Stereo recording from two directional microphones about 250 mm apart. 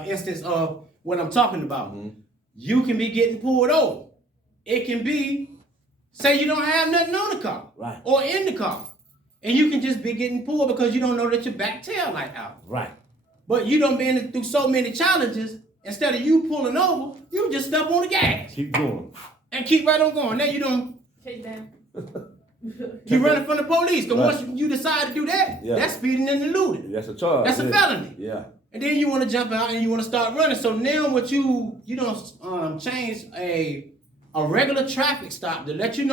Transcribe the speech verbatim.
instance of what I'm talking about. Mm-hmm. You can be getting pulled over. It can be, say you don't have nothing on the car, right, or in the car, and you can just be getting pulled because you don't know that your back tail light out. Right. But you done been through so many challenges, instead of you pulling over, you just step on the gas. Keep going. And keep right on going. Now you don't. Take down. You running from the police, because right. once you decide to do that, yeah. that's speeding and eluding. That's a charge. That's yeah. a felony. Yeah. And then you want to jump out and you want to start running. So now what you, you don't um, change a, a regular traffic stop to let you know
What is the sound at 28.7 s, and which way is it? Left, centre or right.
A man's voice, centre.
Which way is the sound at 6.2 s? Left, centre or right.
Centre.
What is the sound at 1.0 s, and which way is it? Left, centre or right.
Speech, centre.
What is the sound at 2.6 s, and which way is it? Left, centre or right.
Speech, centre.